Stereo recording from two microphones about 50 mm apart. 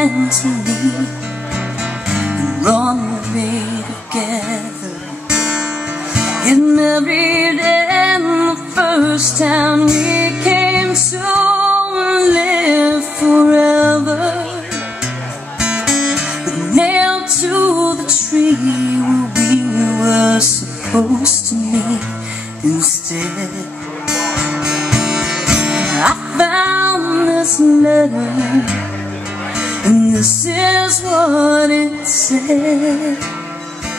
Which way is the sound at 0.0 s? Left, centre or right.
Centre.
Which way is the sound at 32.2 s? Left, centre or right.
Centre.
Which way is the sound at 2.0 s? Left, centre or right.
Centre.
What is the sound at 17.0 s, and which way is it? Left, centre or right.
Music, right.